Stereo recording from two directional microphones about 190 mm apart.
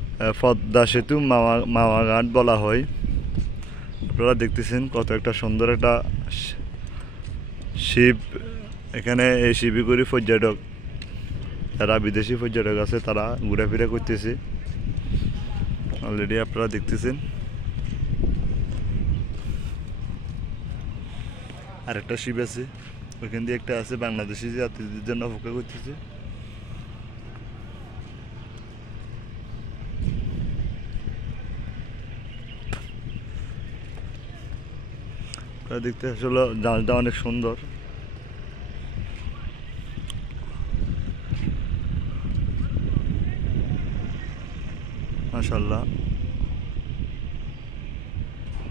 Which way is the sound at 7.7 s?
5° left (ahead or behind).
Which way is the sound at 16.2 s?
5° left (ahead or behind).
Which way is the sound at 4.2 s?
5° left (ahead or behind).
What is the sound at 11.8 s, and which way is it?
Speech, 10° left (ahead or behind).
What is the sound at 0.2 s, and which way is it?
Speech, 20° left (ahead or behind).